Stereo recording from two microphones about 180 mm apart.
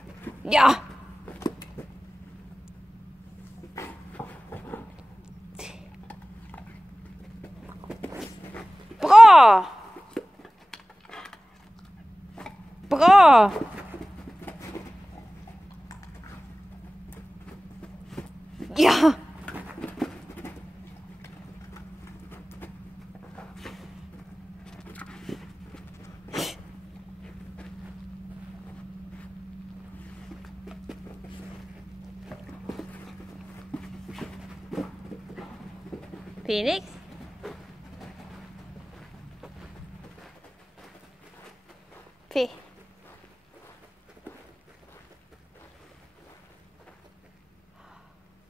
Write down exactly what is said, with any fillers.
Ja. Bra! Bra! Ja! Phoenix? P.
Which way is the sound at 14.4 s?
15° left (ahead or behind).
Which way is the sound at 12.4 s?
Centre (ahead or behind).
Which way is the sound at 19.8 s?
10° left (ahead or behind).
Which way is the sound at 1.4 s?
15° left (ahead or behind).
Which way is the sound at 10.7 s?
5° left (ahead or behind).